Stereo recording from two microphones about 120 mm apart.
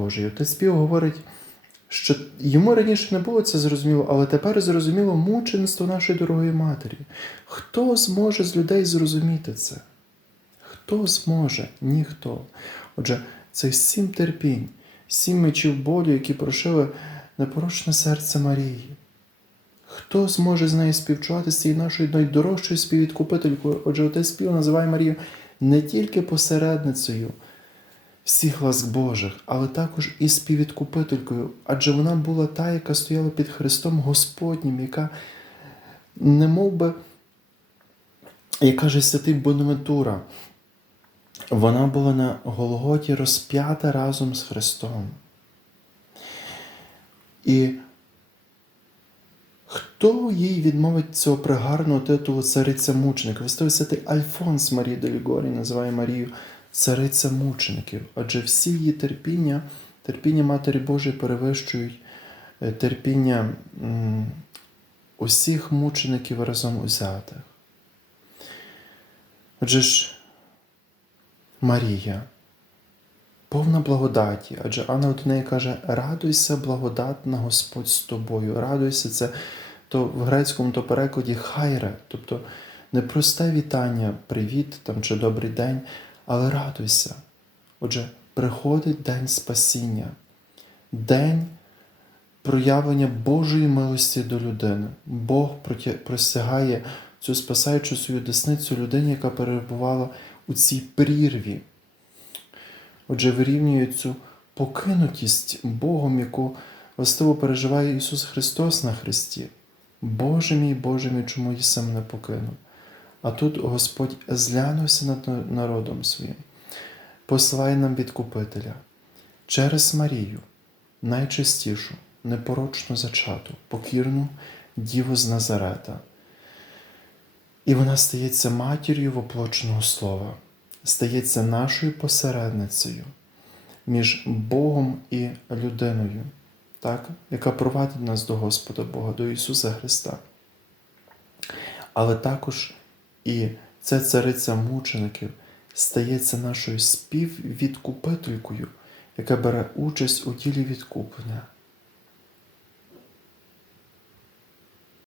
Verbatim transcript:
Божою. Той спів говорить, що йому раніше не було це зрозуміло, але тепер зрозуміло мучеництво нашої дорогої Матері. Хто зможе з людей зрозуміти це? Хто зможе? Ніхто. Отже, це сім терпінь, сім мечів болю, які прошили непорочне серце Марії. Хто зможе з нею співчувати, з цією нашою найдорожчою співвідкупителькою? Отже, отець спів називає Марію не тільки посередницею всіх ласк Божих, але також і співвідкупителькою, адже вона була та, яка стояла під Христом Господнім, яка не мов би, як каже святий Бонавентура, вона була на Голготі розп'ята разом з Христом. І хто їй відмовить цього пригарного титулу цариця-мученик? Вистовий святий Альфонс Марії де Лігорі називає Марію цариця мучеників, адже всі її терпіння, терпіння Матері Божої перевищують терпіння м, усіх мучеників разом узятих. Отже ж, Марія, повна благодаті, адже ангел до неї каже: радуйся, благодатна, Господь з тобою. Радуйся, це то в грецькому то перекладі хайре, тобто не просте вітання, привіт там, чи добрий день, але радуйся. Отже, приходить день спасіння, день проявлення Божої милості до людини. Бог простягає цю спасаючу свою десницю людині, яка перебувала у цій прірві. Отже, вирівнює цю покинутість Богом, яку властиво переживає Ісус Христос на хресті. Боже мій, Боже мій, чому єси мене покинув? А тут Господь зглянувся над народом своїм, посилає нам відкупителя через Марію, найчистішу, непорочну зачату, покірну Діву з Назарета. І вона стається матір'ю воплоченого Слова, стається нашою посередницею між Богом і людиною, так? Яка провадить нас до Господа Бога, до Ісуса Христа. Але також і ця цариця мучеників стається нашою співвідкупителькою, яка бере участь у ділі відкуплення.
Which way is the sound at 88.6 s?
35° left (ahead or behind).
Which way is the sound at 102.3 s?
35° left (ahead or behind).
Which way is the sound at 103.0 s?
35° left (ahead or behind).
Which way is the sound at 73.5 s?
35° left (ahead or behind).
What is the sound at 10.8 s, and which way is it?
Speech, 30° left (ahead or behind).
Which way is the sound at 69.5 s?
35° left (ahead or behind).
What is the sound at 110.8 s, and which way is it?
Speech, 35° left (ahead or behind).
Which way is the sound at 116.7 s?
30° left (ahead or behind).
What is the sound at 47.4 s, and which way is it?
Speech, 25° left (ahead or behind).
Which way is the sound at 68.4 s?
30° left (ahead or behind).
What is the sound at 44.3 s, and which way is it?
Speech, 30° left (ahead or behind).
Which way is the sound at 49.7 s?
30° left (ahead or behind).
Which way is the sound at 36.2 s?
35° left (ahead or behind).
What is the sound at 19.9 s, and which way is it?
Speech, 30° left (ahead or behind).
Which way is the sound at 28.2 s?
30° left (ahead or behind).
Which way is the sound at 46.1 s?
30° left (ahead or behind).